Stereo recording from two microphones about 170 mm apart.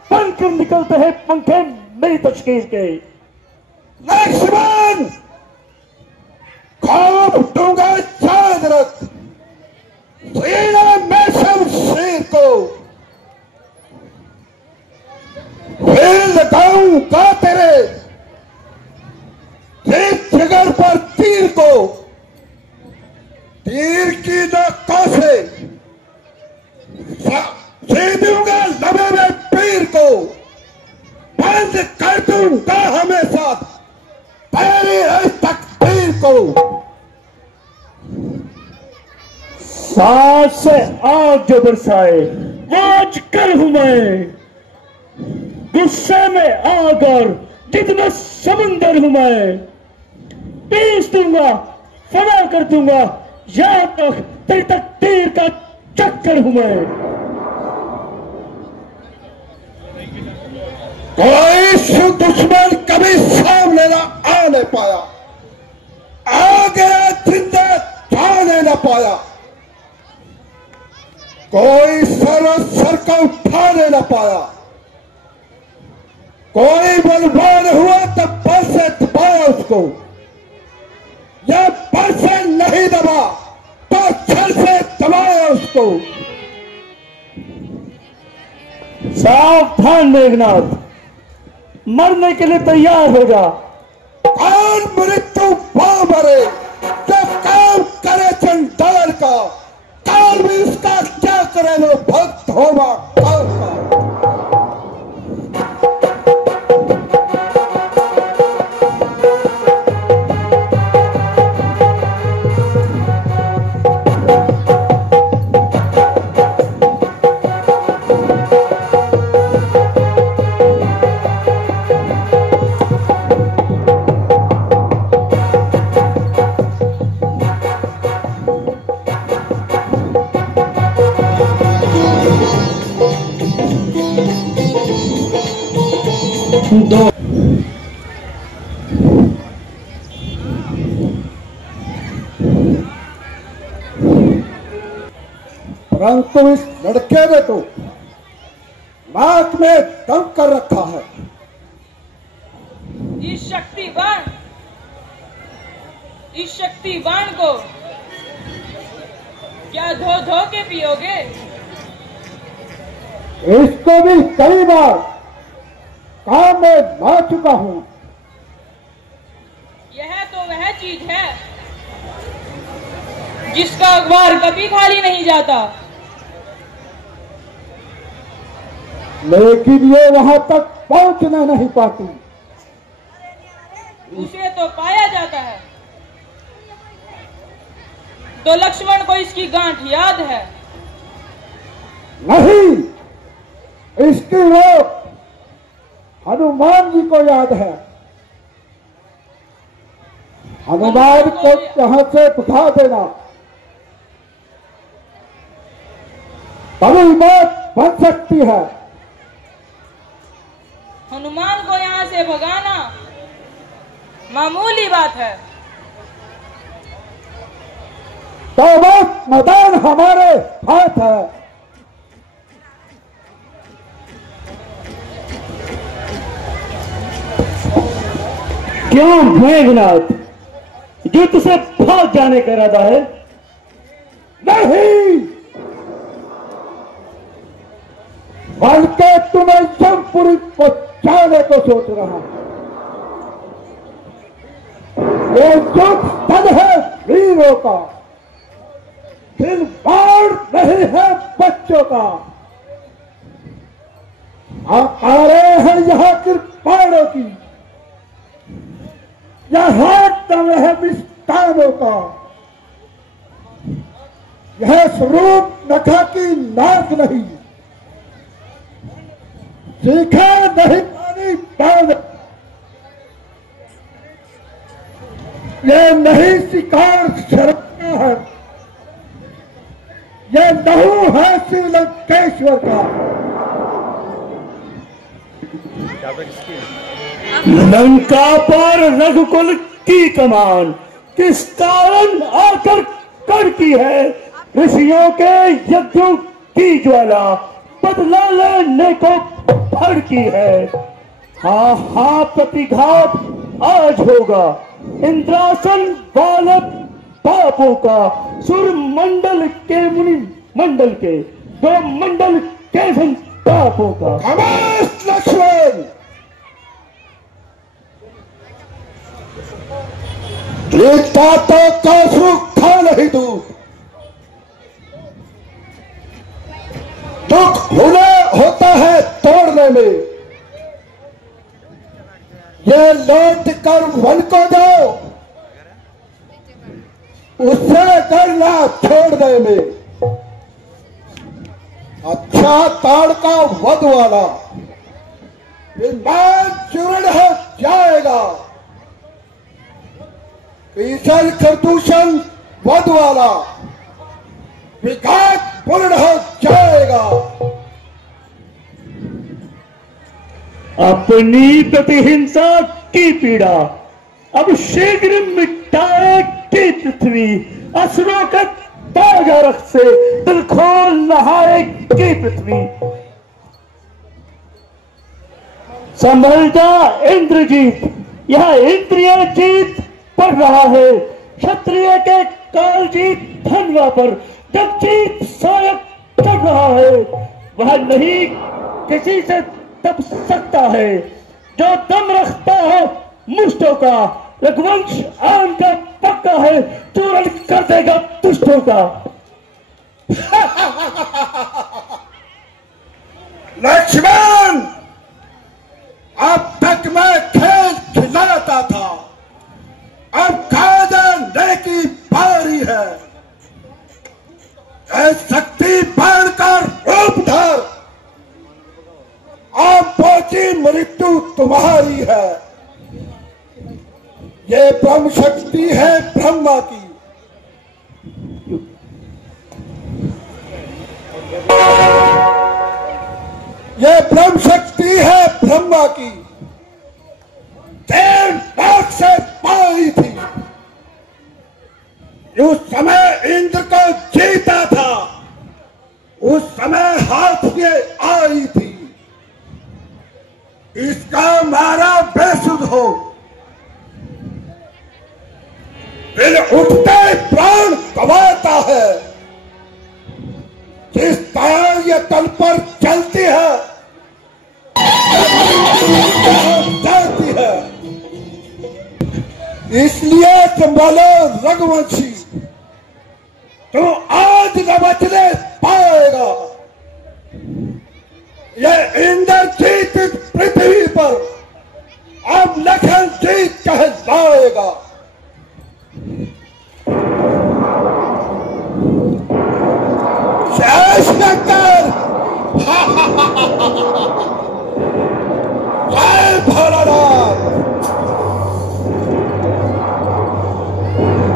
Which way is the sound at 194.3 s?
35° right (ahead or behind).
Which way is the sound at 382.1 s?
30° right (ahead or behind).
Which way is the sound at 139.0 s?
35° right (ahead or behind).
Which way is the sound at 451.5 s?
20° right (ahead or behind).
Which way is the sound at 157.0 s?
30° right (ahead or behind).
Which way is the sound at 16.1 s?
25° right (ahead or behind).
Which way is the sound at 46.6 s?
30° right (ahead or behind).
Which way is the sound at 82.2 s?
55° right (ahead or behind).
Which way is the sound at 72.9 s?
50° right (ahead or behind).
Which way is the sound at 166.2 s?
35° right (ahead or behind).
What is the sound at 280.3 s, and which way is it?
A man's voice, 45° right (ahead or behind).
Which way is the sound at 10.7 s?
35° right (ahead or behind).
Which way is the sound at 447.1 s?
45° right (ahead or behind).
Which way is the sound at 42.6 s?
45° right (ahead or behind).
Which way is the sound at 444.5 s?
35° right (ahead or behind).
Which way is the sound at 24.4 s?
35° right (ahead or behind).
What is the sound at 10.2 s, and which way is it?
Cat, 25° right (ahead or behind).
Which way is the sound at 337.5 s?
25° right (ahead or behind).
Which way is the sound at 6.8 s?
30° right (ahead or behind).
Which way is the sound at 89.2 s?
40° right (ahead or behind).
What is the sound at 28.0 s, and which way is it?
Speech, 35° right (ahead or behind).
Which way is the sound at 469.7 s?
35° right (ahead or behind).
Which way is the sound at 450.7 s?
40° right (ahead or behind).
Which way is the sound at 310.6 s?
30° right (ahead or behind).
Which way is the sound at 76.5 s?
35° right (ahead or behind).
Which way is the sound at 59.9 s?
40° right (ahead or behind).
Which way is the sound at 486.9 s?
40° right (ahead or behind).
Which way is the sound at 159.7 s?
30° right (ahead or behind).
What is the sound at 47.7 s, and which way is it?
A man's voice, 35° right (ahead or behind).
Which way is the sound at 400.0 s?
30° right (ahead or behind).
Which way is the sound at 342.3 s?
30° right (ahead or behind).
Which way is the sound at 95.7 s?
35° right (ahead or behind).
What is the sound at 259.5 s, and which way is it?
A man's voice, 25° right (ahead or behind).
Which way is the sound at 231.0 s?
50° right (ahead or behind).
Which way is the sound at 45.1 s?
55° right (ahead or behind).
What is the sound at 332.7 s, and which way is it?
A man's voice, 35° right (ahead or behind).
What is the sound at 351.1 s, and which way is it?
A man's voice, 30° right (ahead or behind).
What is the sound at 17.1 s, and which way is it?
A man's voice, 25° right (ahead or behind).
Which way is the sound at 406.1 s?
30° right (ahead or behind).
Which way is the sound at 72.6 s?
30° right (ahead or behind).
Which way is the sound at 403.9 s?
30° right (ahead or behind).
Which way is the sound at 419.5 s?
35° right (ahead or behind).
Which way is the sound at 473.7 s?
35° right (ahead or behind).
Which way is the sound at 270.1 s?
50° right (ahead or behind).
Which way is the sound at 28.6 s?
40° right (ahead or behind).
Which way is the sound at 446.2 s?
30° right (ahead or behind).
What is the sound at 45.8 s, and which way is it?
Speech, 55° right (ahead or behind).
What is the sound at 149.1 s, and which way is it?
A man's voice, 35° right (ahead or behind).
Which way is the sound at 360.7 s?
35° right (ahead or behind).